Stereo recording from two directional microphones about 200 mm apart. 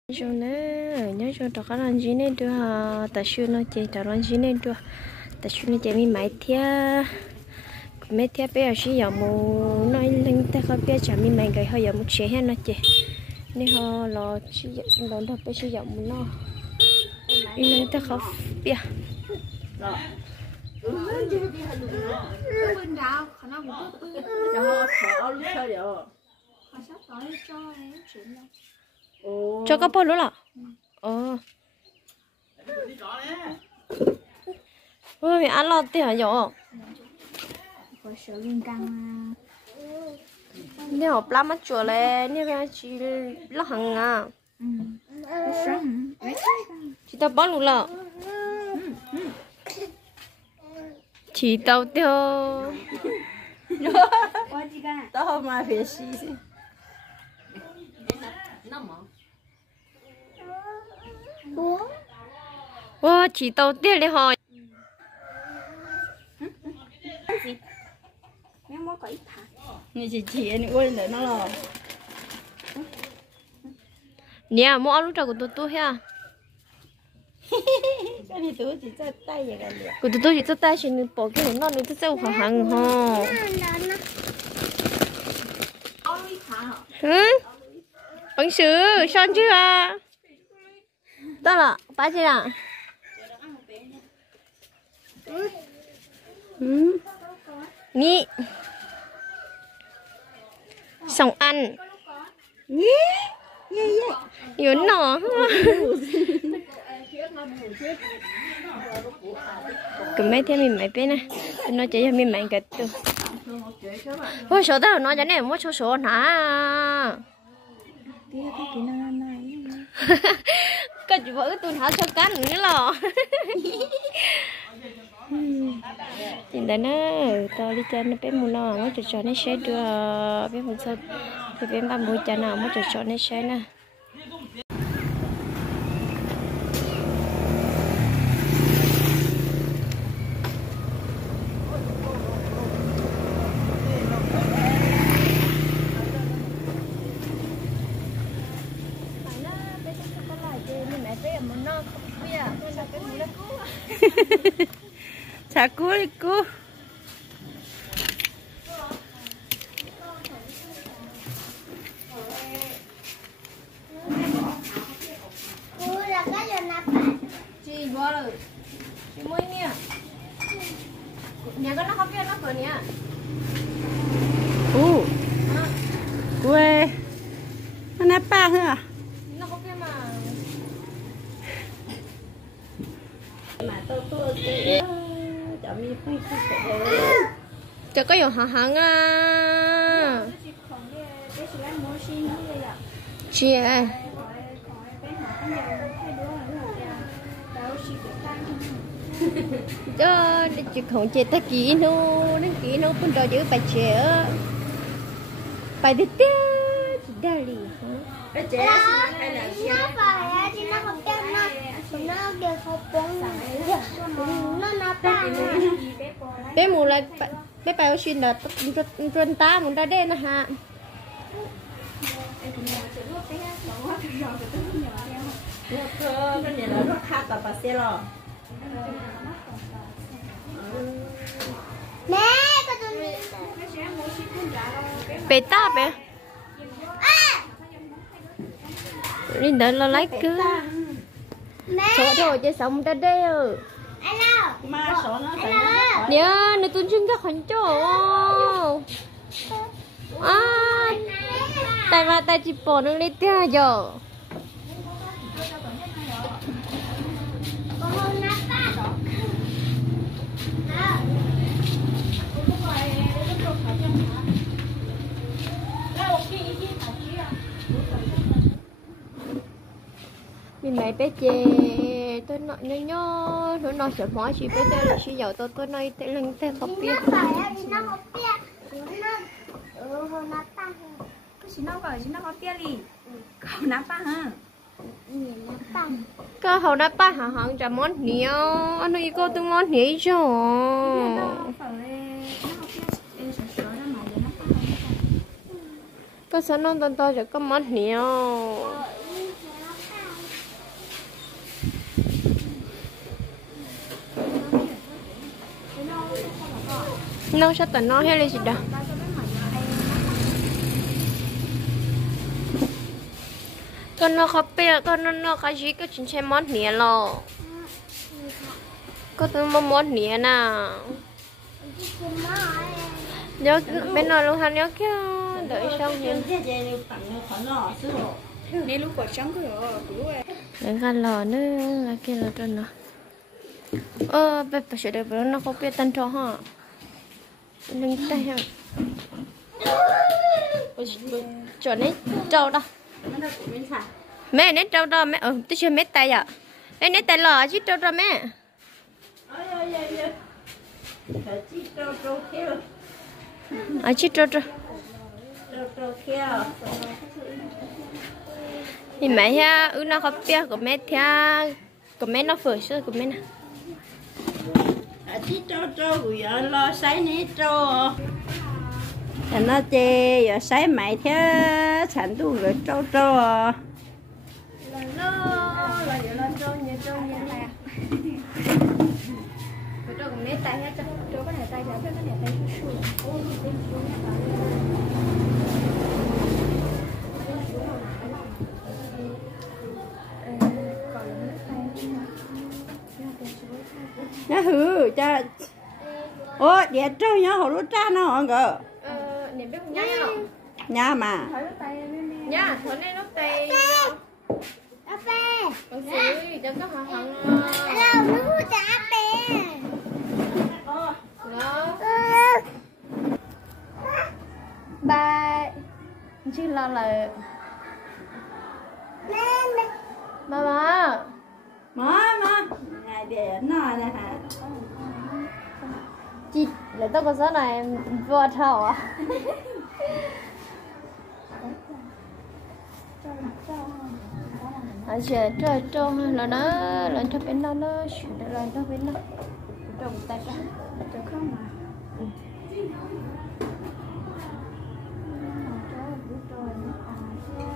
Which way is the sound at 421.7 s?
30° left (ahead or behind).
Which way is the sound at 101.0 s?
10° right (ahead or behind).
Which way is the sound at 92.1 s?
30° right (ahead or behind).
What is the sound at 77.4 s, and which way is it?
Speech, 40° right (ahead or behind).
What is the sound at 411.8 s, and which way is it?
Baby cry, 15° left (ahead or behind).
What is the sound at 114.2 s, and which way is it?
Speech, 20° right (ahead or behind).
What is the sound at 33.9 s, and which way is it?
Chicken, 30° right (ahead or behind).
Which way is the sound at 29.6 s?
Centre (ahead or behind).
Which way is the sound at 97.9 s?
10° right (ahead or behind).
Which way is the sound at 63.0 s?
5° right (ahead or behind).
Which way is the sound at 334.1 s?
5° right (ahead or behind).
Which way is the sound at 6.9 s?
10° left (ahead or behind).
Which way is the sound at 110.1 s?
5° left (ahead or behind).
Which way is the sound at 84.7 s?
25° left (ahead or behind).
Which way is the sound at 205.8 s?
35° right (ahead or behind).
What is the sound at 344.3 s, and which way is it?
Speech, 5° right (ahead or behind).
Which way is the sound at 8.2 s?
Centre (ahead or behind).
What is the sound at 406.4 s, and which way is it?
A woman's voice, 20° right (ahead or behind).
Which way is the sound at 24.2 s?
40° right (ahead or behind).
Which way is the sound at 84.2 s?
20° left (ahead or behind).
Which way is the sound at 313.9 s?
Centre (ahead or behind).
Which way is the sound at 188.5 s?
50° right (ahead or behind).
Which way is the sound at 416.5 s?
Centre (ahead or behind).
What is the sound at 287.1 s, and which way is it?
A woman's voice, 15° right (ahead or behind).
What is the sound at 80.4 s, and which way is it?
Speech, 20° right (ahead or behind).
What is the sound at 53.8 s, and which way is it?
Speech, centre (ahead or behind).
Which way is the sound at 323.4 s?
10° right (ahead or behind).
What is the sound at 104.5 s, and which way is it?
Speech, 5° right (ahead or behind).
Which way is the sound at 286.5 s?
Centre (ahead or behind).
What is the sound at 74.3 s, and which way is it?
A woman's voice, 5° right (ahead or behind).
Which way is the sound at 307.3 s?
25° left (ahead or behind).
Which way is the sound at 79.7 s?
5° right (ahead or behind).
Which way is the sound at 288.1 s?
45° right (ahead or behind).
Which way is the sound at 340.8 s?
30° right (ahead or behind).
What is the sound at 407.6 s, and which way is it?
A child's voice, 40° left (ahead or behind).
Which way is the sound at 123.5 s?
65° right (ahead or behind).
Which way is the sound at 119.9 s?
20° right (ahead or behind).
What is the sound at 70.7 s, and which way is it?
Speech, 30° right (ahead or behind).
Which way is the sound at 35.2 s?
Centre (ahead or behind).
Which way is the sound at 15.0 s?
20° right (ahead or behind).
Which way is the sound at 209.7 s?
15° left (ahead or behind).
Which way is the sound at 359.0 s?
Centre (ahead or behind).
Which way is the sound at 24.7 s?
65° right (ahead or behind).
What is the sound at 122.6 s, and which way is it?
Speech, 10° right (ahead or behind).